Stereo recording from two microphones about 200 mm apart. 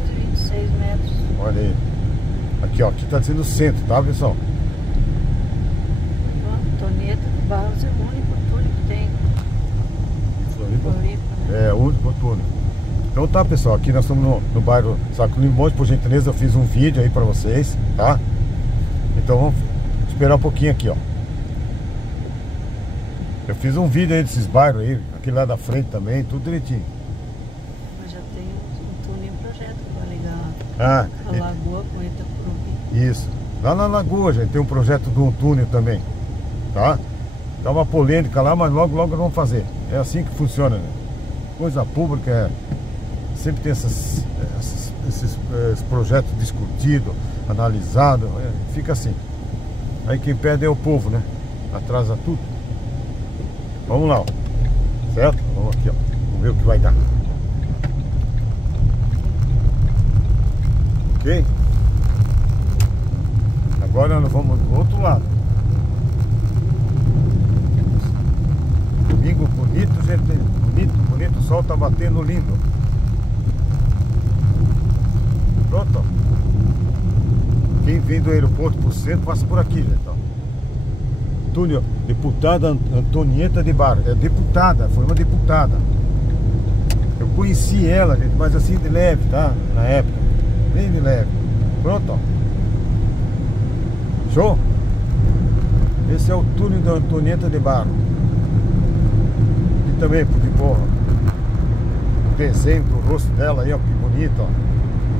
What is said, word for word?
vinte e seis metros. Olha aí. Aqui, ó. Aqui tá dizendo centro, tá, pessoal? Antonieta de Barros é o único túnel que tem. Floripa? Floripa, né? É, o único túnel. Então tá, pessoal. Aqui nós estamos no, no bairro Sacro Limões. Por gentileza, eu fiz um vídeo aí pra vocês, tá? Então vamos esperar um pouquinho aqui, ó. Eu fiz um vídeo aí desses bairros aí, aquele lá da frente também, tudo direitinho. Mas já tem um túnel em projeto que vai ligar ah, a lagoa com Itacurubi. Isso. Lá na lagoa, gente, tem um projeto de um túnel também, tá? Tá uma polêmica lá, mas logo, logo vamos fazer. É assim que funciona, né? Coisa pública é... Sempre tem essas, essas, esses, esses projetos discutidos, analisados, é, fica assim. Aí quem perde é o povo, né? Atrasa tudo. Vamos lá, ó. Certo? Vamos aqui, ó. Vamos ver o que vai dar. Ok? Agora nós vamos do outro lado. Domingo bonito, gente. Bonito, bonito. O sol tá batendo lindo. Pronto, ó. Quem vem do aeroporto pro centro passa por aqui, gente, ó. Túnel, deputada Antonieta de Barros. É deputada, foi uma deputada. Eu conheci ela, gente, mas assim de leve, tá? Na época, bem de leve. Pronto, ó. Show? Esse é o túnel da Antonieta de Barros. E também, por de porra, o desenho do rosto dela aí, ó, que bonito, ó.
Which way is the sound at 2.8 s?
25° left (ahead or behind).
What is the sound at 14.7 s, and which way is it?
Speech, 20° left (ahead or behind).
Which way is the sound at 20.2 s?
25° left (ahead or behind).